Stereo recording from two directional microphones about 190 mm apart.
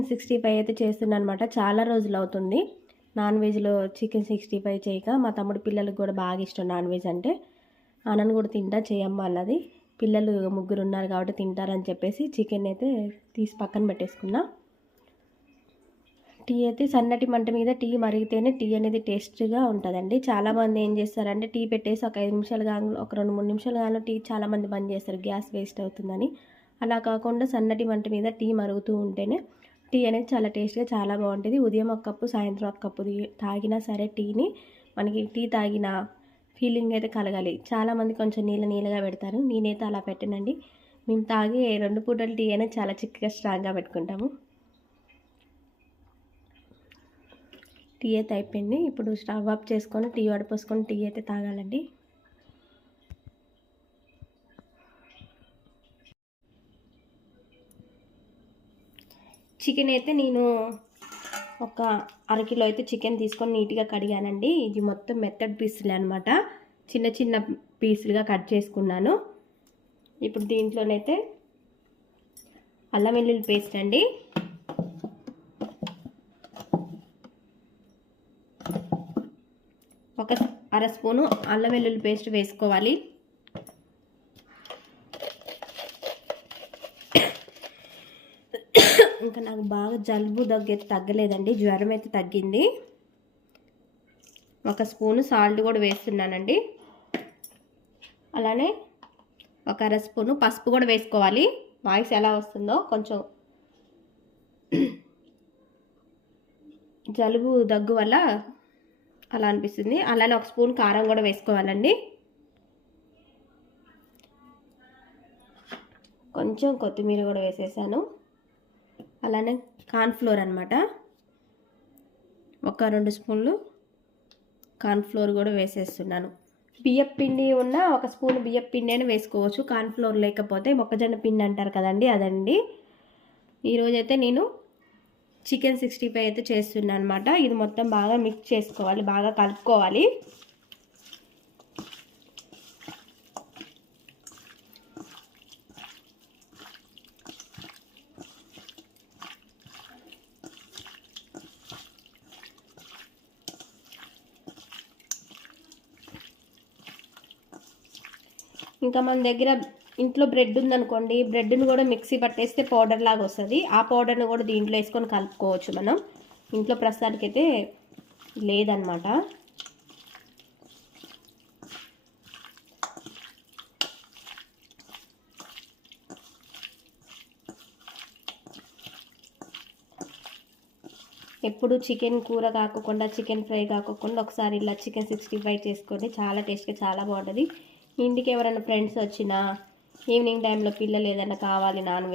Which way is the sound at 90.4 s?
70° left (ahead or behind).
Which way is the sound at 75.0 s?
20° left (ahead or behind).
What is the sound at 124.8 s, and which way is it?
Speech, 60° left (ahead or behind).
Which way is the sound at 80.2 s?
45° left (ahead or behind).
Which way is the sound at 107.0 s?
40° left (ahead or behind).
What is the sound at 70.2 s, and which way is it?
A woman's voice, 45° left (ahead or behind).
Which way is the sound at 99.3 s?
50° left (ahead or behind).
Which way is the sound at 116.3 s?
25° left (ahead or behind).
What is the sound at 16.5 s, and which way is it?
A woman's voice, centre (ahead or behind).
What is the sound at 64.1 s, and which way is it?
A woman's voice, 35° left (ahead or behind).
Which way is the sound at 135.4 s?
65° left (ahead or behind).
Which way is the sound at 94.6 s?
55° left (ahead or behind).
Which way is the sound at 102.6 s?
30° left (ahead or behind).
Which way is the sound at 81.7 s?
40° left (ahead or behind).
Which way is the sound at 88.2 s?
60° left (ahead or behind).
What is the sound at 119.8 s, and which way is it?
A woman's voice, 65° left (ahead or behind).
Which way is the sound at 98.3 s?
40° left (ahead or behind).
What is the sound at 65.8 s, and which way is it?
A woman's voice, 60° left (ahead or behind).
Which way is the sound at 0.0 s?
10° left (ahead or behind).